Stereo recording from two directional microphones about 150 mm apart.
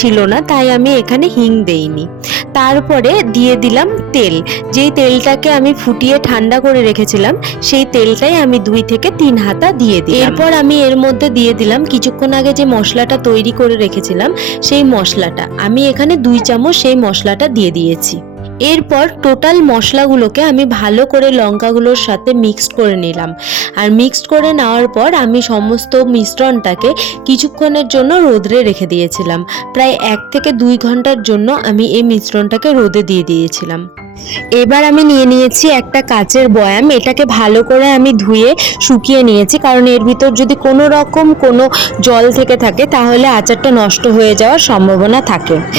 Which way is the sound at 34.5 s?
70° right (ahead or behind).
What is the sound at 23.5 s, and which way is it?
A woman's voice, 50° right (ahead or behind).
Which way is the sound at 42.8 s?
55° right (ahead or behind).